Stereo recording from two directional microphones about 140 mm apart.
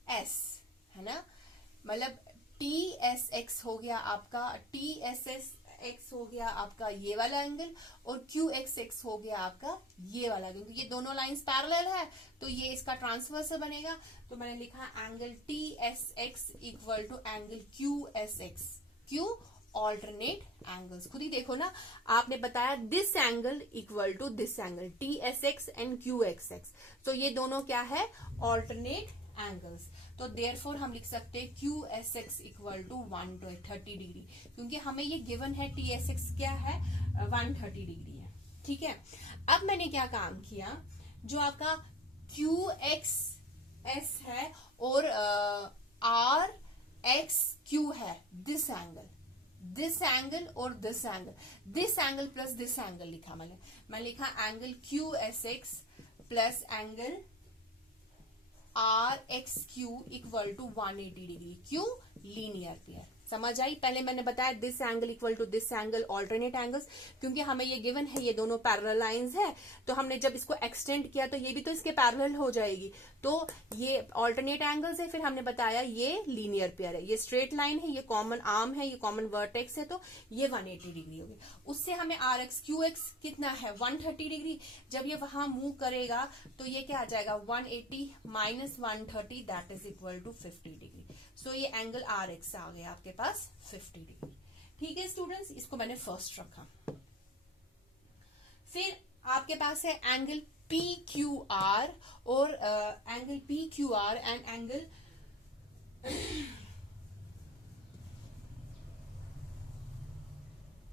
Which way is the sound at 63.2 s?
40° left (ahead or behind).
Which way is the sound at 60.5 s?
35° left (ahead or behind).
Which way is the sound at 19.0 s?
35° left (ahead or behind).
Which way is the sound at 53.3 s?
45° left (ahead or behind).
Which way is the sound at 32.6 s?
40° left (ahead or behind).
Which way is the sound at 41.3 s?
45° left (ahead or behind).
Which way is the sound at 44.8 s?
35° left (ahead or behind).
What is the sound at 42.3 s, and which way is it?
A woman's voice, 35° left (ahead or behind).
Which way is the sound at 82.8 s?
40° left (ahead or behind).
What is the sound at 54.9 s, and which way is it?
Speech, 35° left (ahead or behind).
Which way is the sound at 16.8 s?
35° left (ahead or behind).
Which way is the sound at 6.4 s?
30° left (ahead or behind).